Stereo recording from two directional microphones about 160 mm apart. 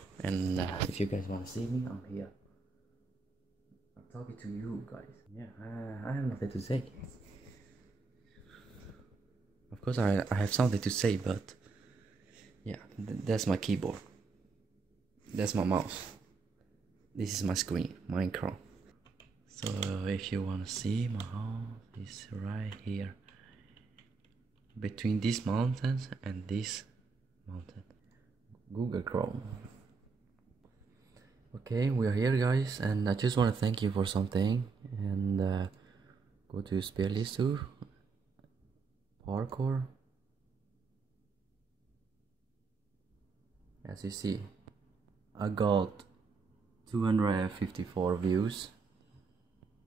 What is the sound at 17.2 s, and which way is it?
Speech, centre (ahead or behind).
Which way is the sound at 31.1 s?
20° right (ahead or behind).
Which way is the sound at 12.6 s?
10° left (ahead or behind).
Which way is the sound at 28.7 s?
25° right (ahead or behind).